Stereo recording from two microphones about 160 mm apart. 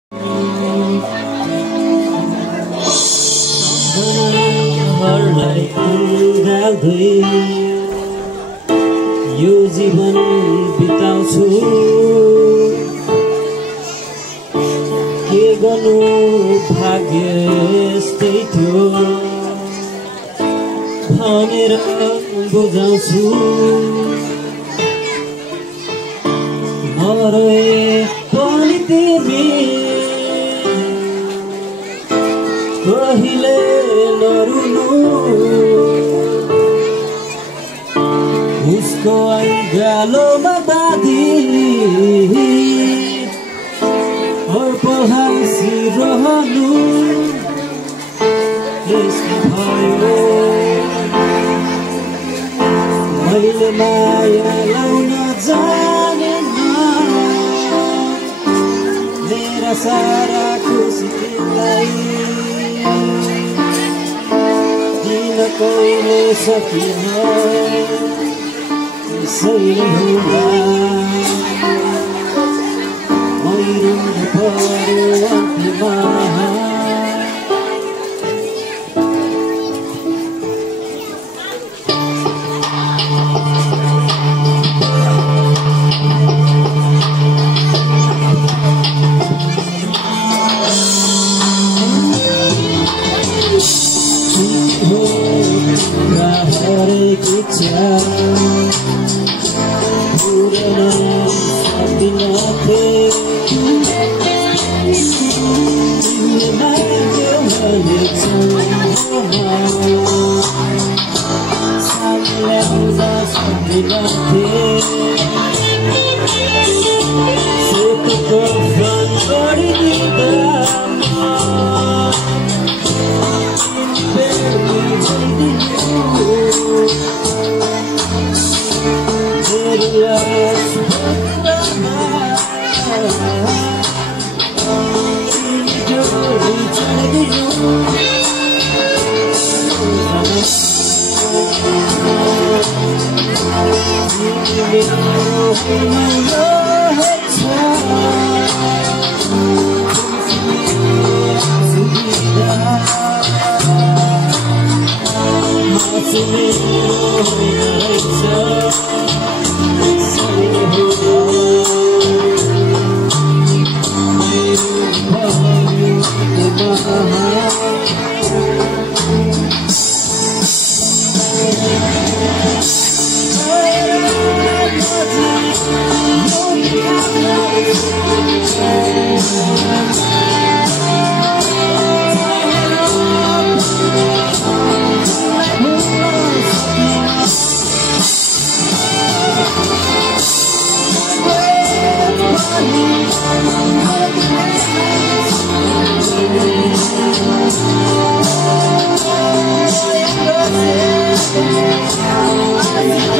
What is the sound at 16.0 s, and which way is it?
Music, 45° right (ahead or behind).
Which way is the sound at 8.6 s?
45° right (ahead or behind).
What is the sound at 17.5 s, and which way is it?
Music, 40° right (ahead or behind).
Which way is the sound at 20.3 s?
45° right (ahead or behind).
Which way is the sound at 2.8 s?
40° right (ahead or behind).